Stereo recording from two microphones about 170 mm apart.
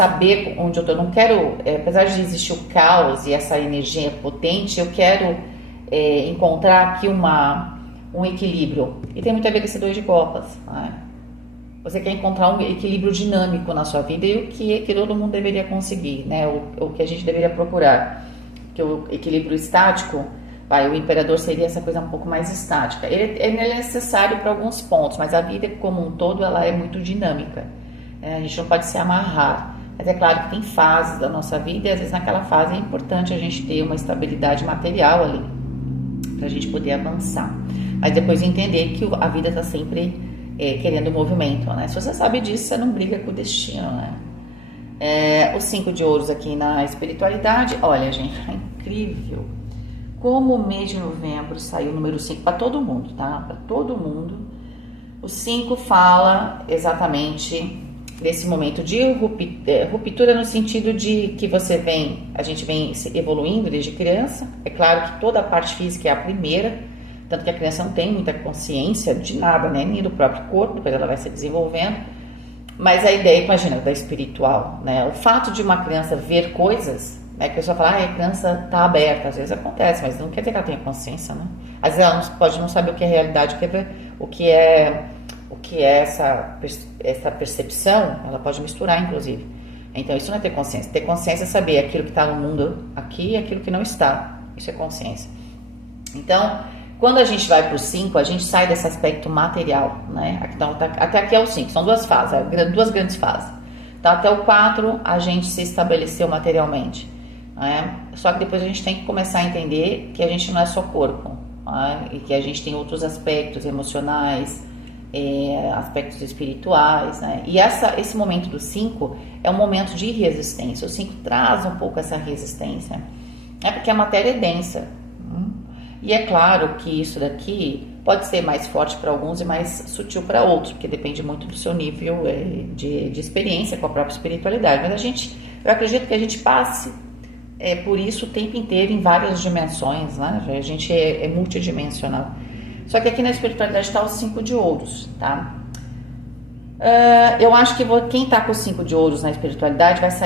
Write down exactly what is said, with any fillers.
saber onde eu tô. Eu não quero, é, apesar de existir o caos e essa energia potente, eu quero é, encontrar aqui uma, um equilíbrio. E tem muito a ver com esse dois de copas, né? Você quer encontrar um equilíbrio dinâmico na sua vida, e o que, que todo mundo deveria conseguir, né? O, o que a gente deveria procurar. Que o equilíbrio estático, vai, o imperador seria essa coisa um pouco mais estática. Ele, ele é necessário para alguns pontos, mas a vida como um todo, ela é muito dinâmica. É, a gente não pode se amarrar. Mas é claro que tem fases da nossa vida, e às vezes naquela fase é importante a gente ter uma estabilidade material ali, para a gente poder avançar. Mas depois entender que a vida está sempre é, querendo movimento, né? Se você sabe disso, você não briga com o destino, né? É, os cinco de ouros aqui na espiritualidade, olha, gente, é incrível como o mês de novembro saiu o número cinco para todo mundo, tá? Para todo mundo. O cinco fala exatamente desse momento de ruptura, no sentido de que você vem, a gente vem evoluindo desde criança. É claro que toda a parte física é a primeira, tanto que a criança não tem muita consciência de nada, né? Nem do próprio corpo, depois ela vai se desenvolvendo. Mas a ideia, imagina, da espiritual, né? O fato de uma criança ver coisas, né? Que a pessoa fala, ah, a criança tá aberta, às vezes acontece, mas não quer dizer que ela tenha consciência, né? Às vezes ela não, pode não saber o que é realidade, o que é, o que é, o que é essa, essa percepção, ela pode misturar, inclusive. Então, isso não é ter consciência. Ter consciência é saber aquilo que está no mundo aqui e aquilo que não está. Isso é consciência. Então, quando a gente vai para o cinco, a gente sai desse aspecto material, né? Então, até aqui é o cinco, são duas fases, duas grandes fases. Então, até o quatro, a gente se estabeleceu materialmente, né? Só que depois a gente tem que começar a entender que a gente não é só corpo, né? E que a gente tem outros aspectos emocionais, é, aspectos espirituais, né? E essa, esse momento do cinco é um momento de resistência. O cinco traz um pouco essa resistência, é porque a matéria é densa. E é claro que isso daqui pode ser mais forte para alguns e mais sutil para outros, porque depende muito do seu nível é, de, de experiência com a própria espiritualidade. Mas a gente, eu acredito que a gente passe é, por isso o tempo inteiro em várias dimensões, né? A gente é, é multidimensional. Só que aqui na espiritualidade está os cinco de ouros, tá? Uh, eu acho que vou, quem está com os cinco de ouros na espiritualidade vai sair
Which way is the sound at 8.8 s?
40° right (ahead or behind).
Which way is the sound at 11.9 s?
40° right (ahead or behind).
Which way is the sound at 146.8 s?
35° right (ahead or behind).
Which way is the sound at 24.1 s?
35° right (ahead or behind).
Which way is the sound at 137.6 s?
40° right (ahead or behind).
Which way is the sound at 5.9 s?
40° right (ahead or behind).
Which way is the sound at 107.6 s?
40° right (ahead or behind).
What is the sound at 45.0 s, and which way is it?
Speech, 40° right (ahead or behind).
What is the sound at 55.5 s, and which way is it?
Speech, 40° right (ahead or behind).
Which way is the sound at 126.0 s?
40° right (ahead or behind).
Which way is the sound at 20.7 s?
40° right (ahead or behind).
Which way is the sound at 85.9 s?
40° right (ahead or behind).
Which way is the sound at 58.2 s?
45° right (ahead or behind).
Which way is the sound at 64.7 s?
45° right (ahead or behind).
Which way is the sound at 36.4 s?
40° right (ahead or behind).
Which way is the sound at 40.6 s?
40° right (ahead or behind).